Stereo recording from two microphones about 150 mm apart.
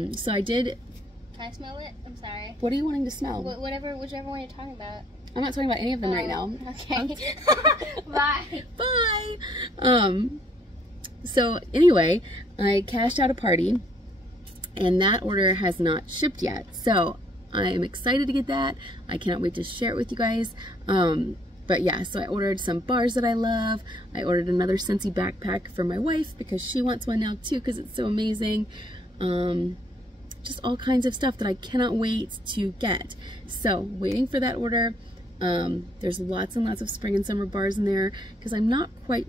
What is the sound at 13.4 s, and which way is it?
Speech, 50° left (ahead or behind).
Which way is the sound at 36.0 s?
35° right (ahead or behind).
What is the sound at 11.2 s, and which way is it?
Speech, 30° right (ahead or behind).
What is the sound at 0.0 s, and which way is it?
Speech, 35° right (ahead or behind).